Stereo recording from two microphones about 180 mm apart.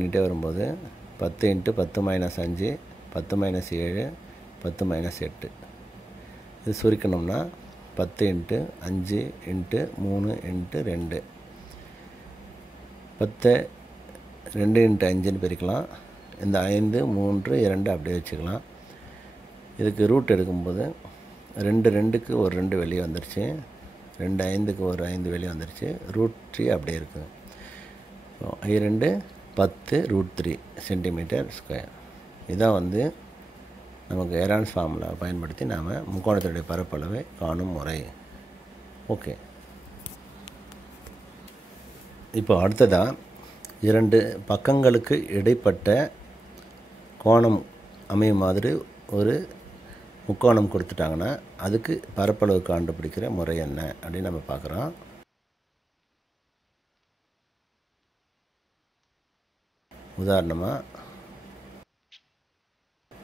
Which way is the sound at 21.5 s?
5° left (ahead or behind).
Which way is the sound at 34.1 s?
5° left (ahead or behind).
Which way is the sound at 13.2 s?
10° left (ahead or behind).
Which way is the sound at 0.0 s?
10° left (ahead or behind).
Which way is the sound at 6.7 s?
15° left (ahead or behind).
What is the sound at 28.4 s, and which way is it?
Speech, 10° left (ahead or behind).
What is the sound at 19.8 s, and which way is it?
Speech, 5° left (ahead or behind).